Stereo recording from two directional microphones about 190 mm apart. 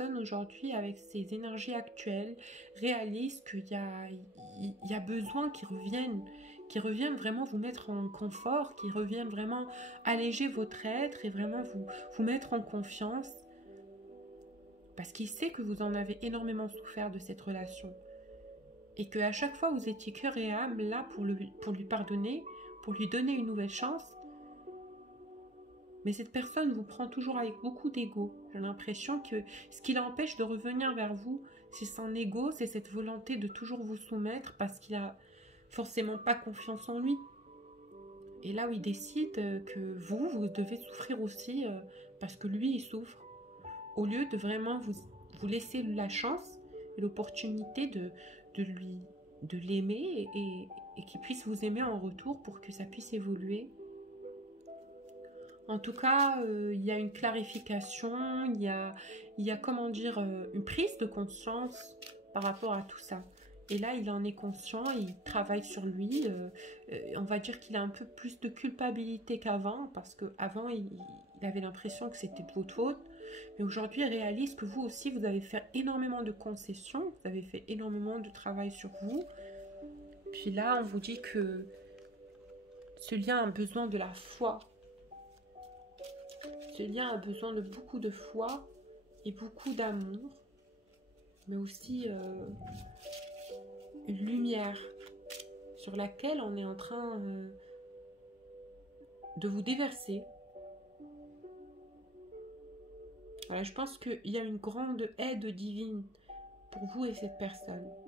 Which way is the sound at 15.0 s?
40° right (ahead or behind).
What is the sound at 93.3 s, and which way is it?
Music, 35° right (ahead or behind).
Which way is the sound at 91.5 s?
30° right (ahead or behind).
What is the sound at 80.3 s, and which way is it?
Speech, 55° right (ahead or behind).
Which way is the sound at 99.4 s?
30° right (ahead or behind).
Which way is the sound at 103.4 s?
30° right (ahead or behind).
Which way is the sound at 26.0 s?
40° right (ahead or behind).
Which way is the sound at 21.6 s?
35° right (ahead or behind).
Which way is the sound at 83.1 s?
60° right (ahead or behind).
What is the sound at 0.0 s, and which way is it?
Speech, 35° right (ahead or behind).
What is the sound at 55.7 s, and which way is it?
Speech, 35° right (ahead or behind).